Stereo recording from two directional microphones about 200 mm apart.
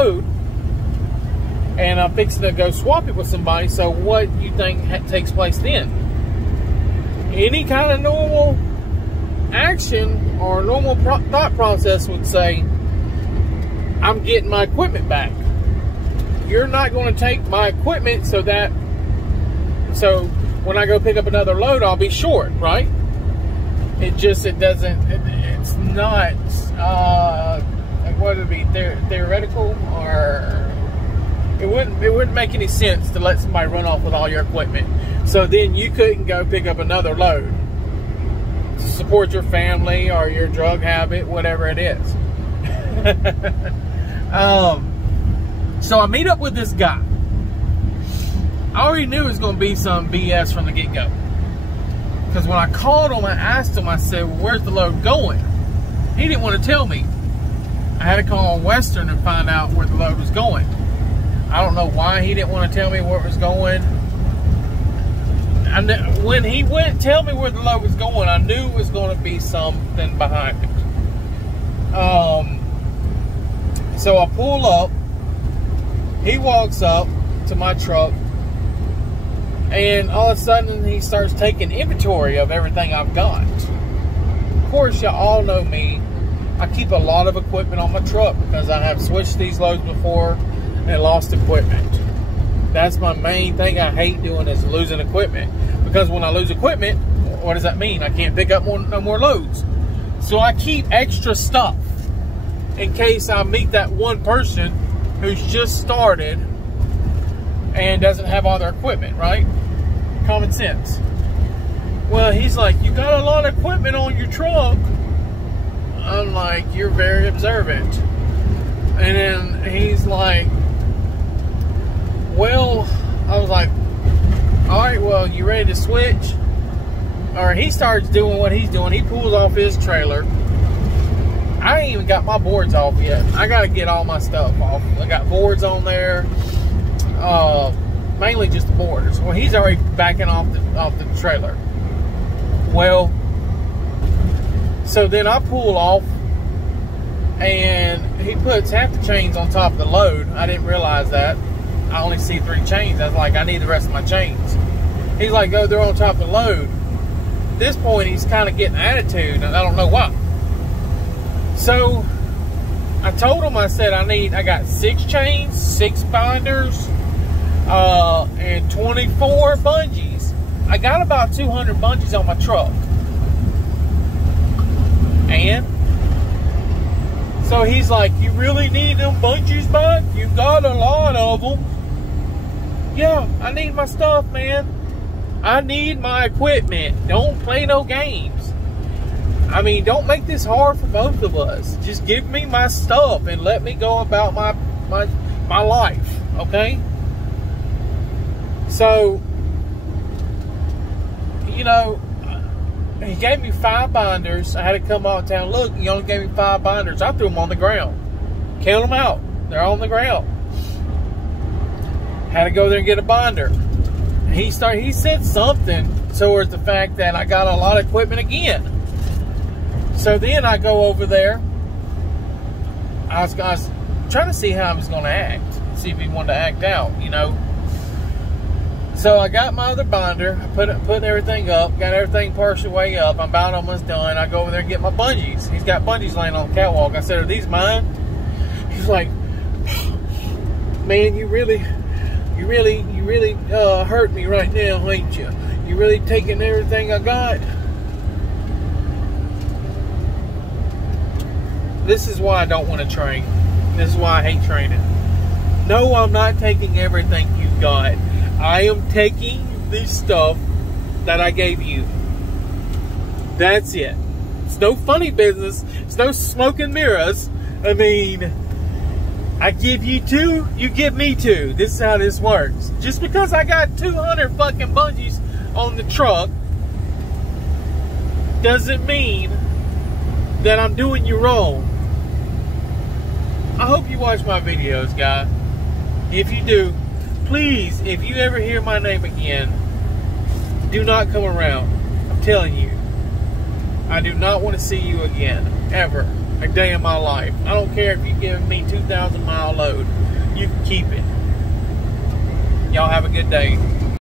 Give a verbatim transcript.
road, and I'm fixing to go swap it with somebody. So what do you think takes place then? Any kind of normal action or normal pro thought process would say, I'm getting my equipment back. You're not going to take my equipment so that, so when I go pick up another load, I'll be short, right? It just, it doesn't, it, it's not, uh, like what would it be, the theoretical, or it wouldn't, it wouldn't make any sense to let somebody run off with all your equipment. So then you couldn't go pick up another load to support your family or your drug habit, whatever it is. um, so I meet up with this guy. I already knew it was going to be some B S from the get-go. Because when I called him, I asked him, I said, well, where's the load going? He didn't want to tell me. I had to call Western and find out where the load was going. I don't know why he didn't want to tell me where it was going. And when he went tell me where the load was going, I knew it was going to be something behind it. Um, so I pull up. He walks up to my truck. And all of a sudden, he starts taking inventory of everything I've got. Of course, y'all all know me. I keep a lot of equipment on my truck because I have switched these loads before and lost equipment. That's my main thing I hate doing, is losing equipment. Because when I lose equipment, what does that mean? I can't pick up more, no more loads. So I keep extra stuff in case I meet that one person who's just started and doesn't have all their equipment, right? Common sense. Well, he's like, you got a lot of equipment on your truck. I'm like, you're very observant. And then he's like, well, I was like, all right, well, you ready to switch? Or he starts doing what he's doing. He pulls off his trailer. I ain't even got my boards off yet. I got to get all my stuff off. I got boards on there. Uh, mainly just the boards. Well, he's already backing off the, off the trailer. Well, so then I pull off, and he puts half the chains on top of the load. I didn't realize that. I only see three chains. I was like, I need the rest of my chains. He's like, oh, they're on top of the load. At this point, he's kind of getting attitude, and I don't know why. So I told them, I said, I need, I got six chains, six binders, uh, and twenty-four bungees. I got about two hundred bungees on my truck. And so he's like, you really need them bungees back? You got a lot of them. Yeah, I need my stuff, man. I need my equipment. Don't play no games. I mean, don't make this hard for both of us. Just give me my stuff and let me go about my my my life, okay? So, you know, he gave me five binders. I had to come out of town. Look, he only gave me five binders. I threw them on the ground. Count them out. They're on the ground. Had to go there and get a binder. He started. He said something towards the fact that I got a lot of equipment again. So then I go over there. I was, I was trying to see how I was going to act. See if he wanted to act out, you know. So I got my other binder. I put it, put everything up. Got everything partially way up. I'm about almost done. I go over there and get my bungees. He's got bungees laying on the catwalk. I said, are these mine? He's like, man, you really, you really, you really uh, hurt me right now, ain't you? You really taking everything I got? This is why I don't want to train. This is why I hate training. No, I'm not taking everything you got. I am taking the stuff that I gave you. That's it. It's no funny business. It's no smoke and mirrors. I mean, I give you two, you give me two. This is how this works. Just because I got two hundred fucking bungees on the truck doesn't mean that I'm doing you wrong. I hope you watch my videos, guys. If you do, please, if you ever hear my name again, do not come around. I'm telling you. I do not want to see you again, ever, a day in my life. I don't care if you're giving me two thousand mile load. You can keep it. Y'all have a good day.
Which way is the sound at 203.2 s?
10° left (ahead or behind).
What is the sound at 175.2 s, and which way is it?
Speech, 5° left (ahead or behind).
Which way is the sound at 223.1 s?
15° left (ahead or behind).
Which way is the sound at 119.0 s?
10° left (ahead or behind).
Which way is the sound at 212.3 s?
10° left (ahead or behind).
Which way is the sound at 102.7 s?
10° left (ahead or behind).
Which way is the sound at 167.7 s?
10° left (ahead or behind).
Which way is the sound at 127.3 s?
10° left (ahead or behind).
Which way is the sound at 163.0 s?
10° left (ahead or behind).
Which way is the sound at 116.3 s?
10° left (ahead or behind).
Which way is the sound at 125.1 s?
15° left (ahead or behind).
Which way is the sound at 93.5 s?
15° left (ahead or behind).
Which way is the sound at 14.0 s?
Centre (ahead or behind).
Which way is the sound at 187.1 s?
5° left (ahead or behind).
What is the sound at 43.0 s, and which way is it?
Speech, 10° left (ahead or behind).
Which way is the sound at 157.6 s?
15° left (ahead or behind).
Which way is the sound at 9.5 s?
10° left (ahead or behind).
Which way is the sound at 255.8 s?
10° left (ahead or behind).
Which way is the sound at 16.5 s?
15° left (ahead or behind).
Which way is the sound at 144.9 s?
15° left (ahead or behind).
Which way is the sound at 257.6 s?
10° left (ahead or behind).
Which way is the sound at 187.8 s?
5° left (ahead or behind).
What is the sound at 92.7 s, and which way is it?
Speech, 15° left (ahead or behind).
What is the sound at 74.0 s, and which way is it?
Speech, 15° left (ahead or behind).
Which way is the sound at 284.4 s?
10° left (ahead or behind).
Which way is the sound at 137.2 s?
15° left (ahead or behind).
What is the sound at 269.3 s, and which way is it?
A man's voice, 15° left (ahead or behind).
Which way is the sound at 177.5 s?
15° left (ahead or behind).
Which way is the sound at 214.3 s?
10° left (ahead or behind).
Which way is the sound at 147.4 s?
15° left (ahead or behind).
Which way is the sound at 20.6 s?
10° left (ahead or behind).